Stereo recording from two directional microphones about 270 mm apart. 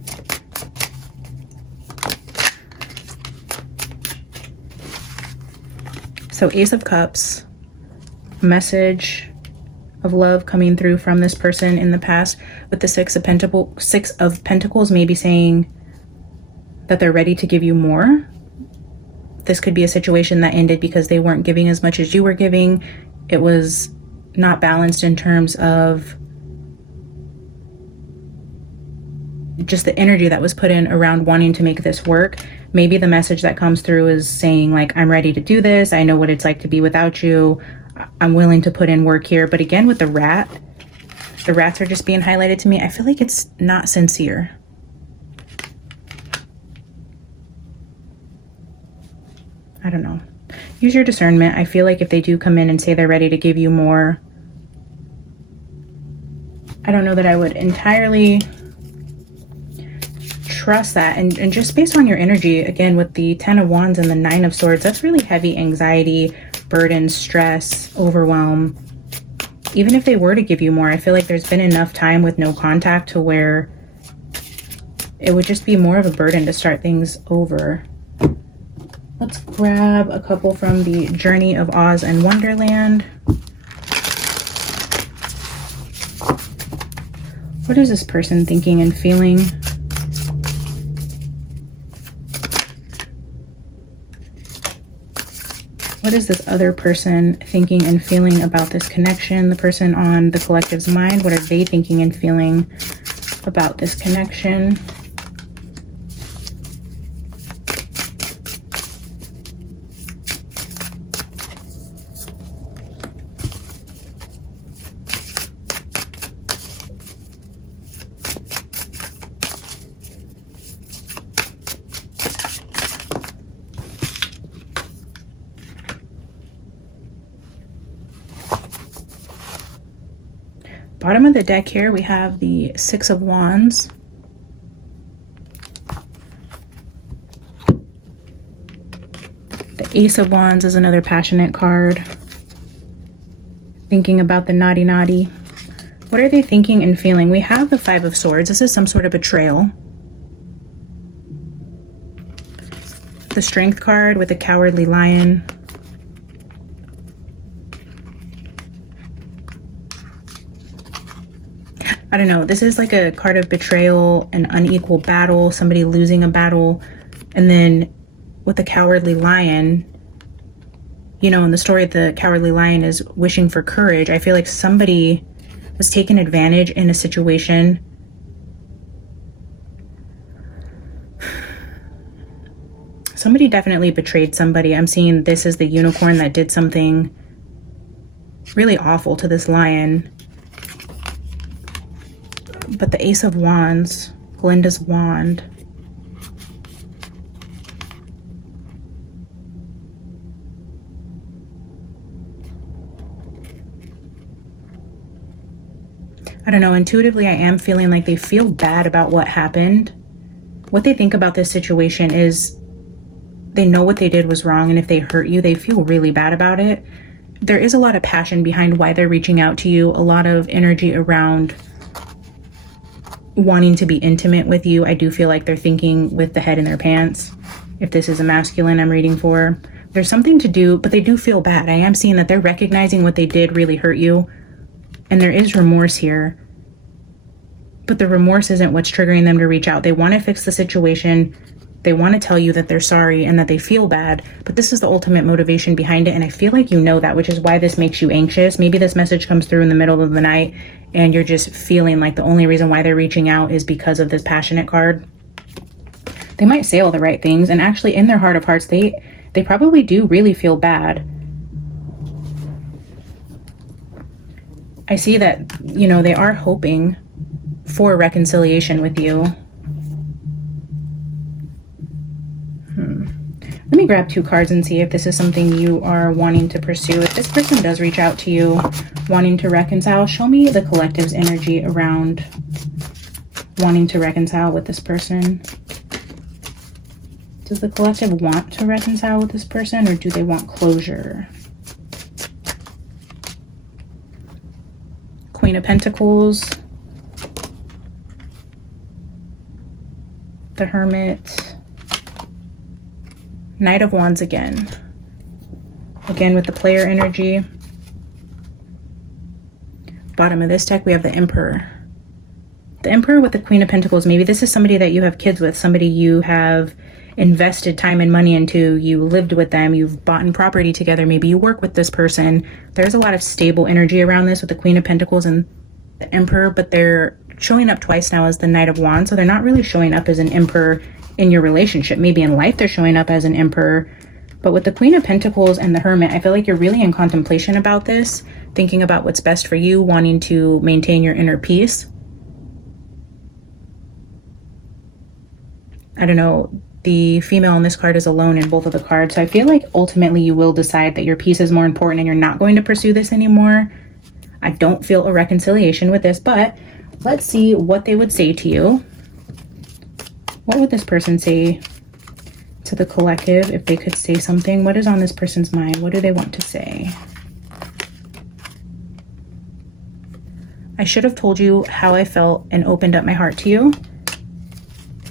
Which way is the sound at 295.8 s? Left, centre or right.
Right.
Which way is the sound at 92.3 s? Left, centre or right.
Centre.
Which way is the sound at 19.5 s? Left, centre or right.
Right.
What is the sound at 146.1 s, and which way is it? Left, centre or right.
Speech, right.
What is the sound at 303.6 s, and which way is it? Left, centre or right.
Speech, right.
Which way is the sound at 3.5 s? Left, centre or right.
Right.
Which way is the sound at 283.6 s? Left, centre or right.
Right.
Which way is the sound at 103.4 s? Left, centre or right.
Right.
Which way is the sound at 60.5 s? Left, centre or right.
Right.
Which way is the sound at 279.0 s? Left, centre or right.
Right.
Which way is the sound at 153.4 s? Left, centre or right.
Right.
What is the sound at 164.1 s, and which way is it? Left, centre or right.
Speech, right.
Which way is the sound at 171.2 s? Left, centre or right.
Right.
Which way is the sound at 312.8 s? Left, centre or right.
Right.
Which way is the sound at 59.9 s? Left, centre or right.
Right.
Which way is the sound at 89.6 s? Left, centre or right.
Centre.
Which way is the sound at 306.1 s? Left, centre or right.
Right.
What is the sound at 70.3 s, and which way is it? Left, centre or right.
Speech, right.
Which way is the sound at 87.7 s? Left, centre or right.
Right.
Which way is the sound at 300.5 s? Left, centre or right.
Right.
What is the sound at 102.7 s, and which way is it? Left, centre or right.
Shuffling cards, centre.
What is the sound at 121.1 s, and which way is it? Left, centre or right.
Shuffling cards, centre.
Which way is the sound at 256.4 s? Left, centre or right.
Right.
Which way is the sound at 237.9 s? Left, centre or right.
Right.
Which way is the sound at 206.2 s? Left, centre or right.
Right.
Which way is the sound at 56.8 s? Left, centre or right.
Right.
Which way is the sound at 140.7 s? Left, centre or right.
Right.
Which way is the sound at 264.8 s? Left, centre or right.
Right.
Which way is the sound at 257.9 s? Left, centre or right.
Right.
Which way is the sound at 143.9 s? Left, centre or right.
Right.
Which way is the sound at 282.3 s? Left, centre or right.
Centre.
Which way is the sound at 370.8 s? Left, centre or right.
Right.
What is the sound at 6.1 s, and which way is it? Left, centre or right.
Speech, right.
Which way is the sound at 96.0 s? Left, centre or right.
Right.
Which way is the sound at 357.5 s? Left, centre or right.
Right.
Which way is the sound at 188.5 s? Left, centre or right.
Right.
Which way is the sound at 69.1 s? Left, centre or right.
Right.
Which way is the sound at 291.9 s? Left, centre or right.
Centre.